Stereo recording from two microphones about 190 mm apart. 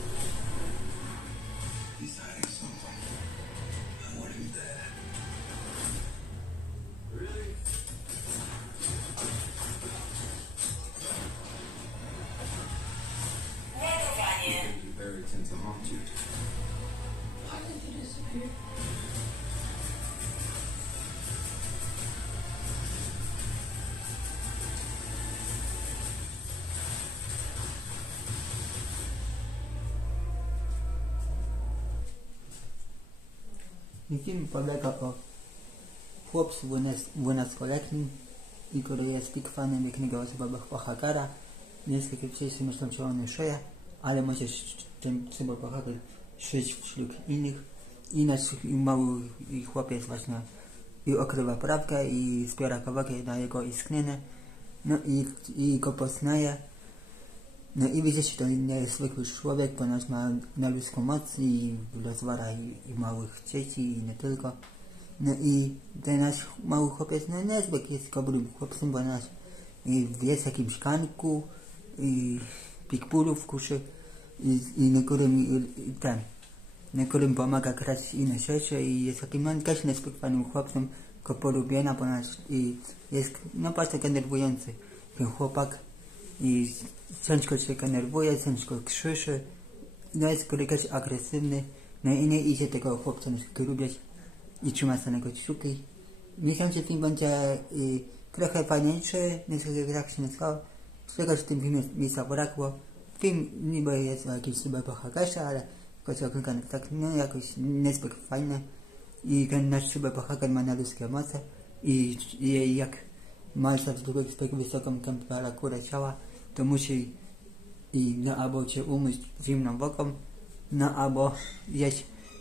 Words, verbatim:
He's hiding something. I want him dead. Really? You very tend to haunt you. Why did you disappear? Il film polega o chłopcu dwunastoletnim i który jest pikwanem jakiegoś bohatera. Niestety wszyscy myślą, że on żyje, ale może trzeba bohater żyć wśród innych. Inaczej mały chłopiec właśnie i okrywa prawdę i zbiera kawałki na jego istnienie. No i, i go poznaje. No i widzicie, że to nie jest zwykły człowiek, ponieważ ma na ludzką moc i rozwala i, i małych dzieci i nie tylko. No i ten nasz mały chłopiec no nie jest jest dobrym chłopcem, ponieważ jest w jakimś ganku i pikpulów kuszy i, i niektórym i ten, niektórym pomaga grać inne rzeczy i jest takim no, też niespokojnym chłopcem, go polubiona, ponieważ i jest no bardzo denerwujący ten chłopak. I ciężko się denerwuje, ciężko krzyczy, no jest koleś agresywny, no i nie idzie tego chłopca niestety lubić i trzyma się na niego kciuki. Myślę, że film będzie y, trochę fajniejszy, niestety tak się nie stało, czegoś w tym filmie mi zabrakło. Film niby jest o jakiejś super bohaterze, ale jakoś oglądany tak no jakoś niezbyt fajny i ten nasz super bohater ma na ludzkie moce i, i jak ma zdobyć zbyt wysoką temperaturę ciała, to musi i no albo cię umyć zimną wodą, no albo jeść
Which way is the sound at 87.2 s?
10° right (ahead or behind).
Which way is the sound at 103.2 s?
Centre (ahead or behind).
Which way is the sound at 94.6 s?
Centre (ahead or behind).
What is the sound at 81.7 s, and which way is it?
Speech, 15° right (ahead or behind).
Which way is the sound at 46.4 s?
35° right (ahead or behind).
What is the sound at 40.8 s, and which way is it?
Speech, 25° right (ahead or behind).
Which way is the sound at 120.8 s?
10° left (ahead or behind).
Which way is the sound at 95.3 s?
20° right (ahead or behind).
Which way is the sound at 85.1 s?
15° right (ahead or behind).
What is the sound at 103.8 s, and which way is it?
Speech, 15° right (ahead or behind).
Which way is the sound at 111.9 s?
5° right (ahead or behind).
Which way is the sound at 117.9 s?
30° right (ahead or behind).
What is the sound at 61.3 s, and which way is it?
Speech, 20° right (ahead or behind).